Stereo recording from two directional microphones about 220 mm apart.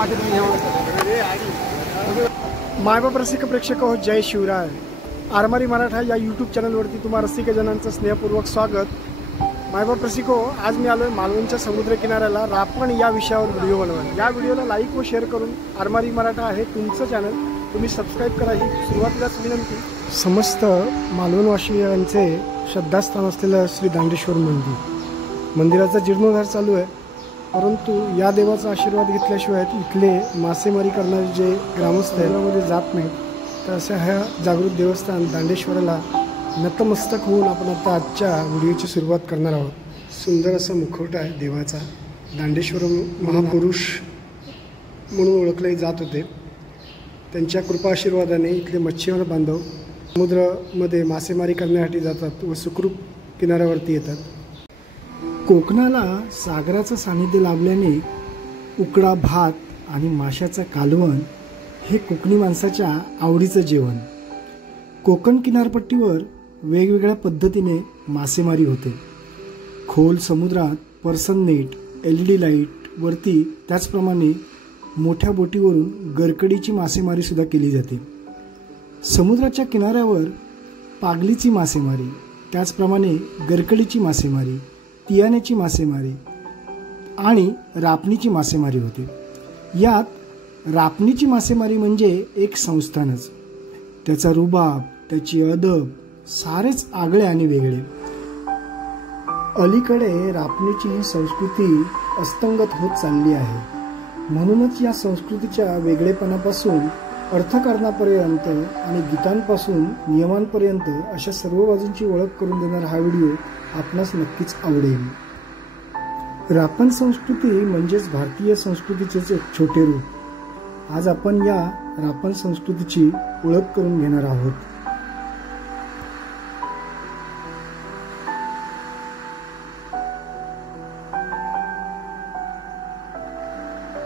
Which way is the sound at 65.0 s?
25° right (ahead or behind).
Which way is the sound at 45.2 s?
Centre (ahead or behind).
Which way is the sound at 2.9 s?
Centre (ahead or behind).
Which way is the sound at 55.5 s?
25° right (ahead or behind).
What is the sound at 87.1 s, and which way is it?
Speech, 25° right (ahead or behind).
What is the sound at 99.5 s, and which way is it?
Speech, 15° right (ahead or behind).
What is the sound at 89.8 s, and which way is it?
A woman's voice, 25° right (ahead or behind).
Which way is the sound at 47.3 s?
Centre (ahead or behind).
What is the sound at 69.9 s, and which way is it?
Speech, 25° right (ahead or behind).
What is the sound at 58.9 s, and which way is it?
Speech, 30° right (ahead or behind).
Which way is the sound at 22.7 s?
5° right (ahead or behind).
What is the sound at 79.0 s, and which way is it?
Speech, 25° right (ahead or behind).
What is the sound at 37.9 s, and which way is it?
Speech, centre (ahead or behind).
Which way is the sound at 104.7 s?
15° right (ahead or behind).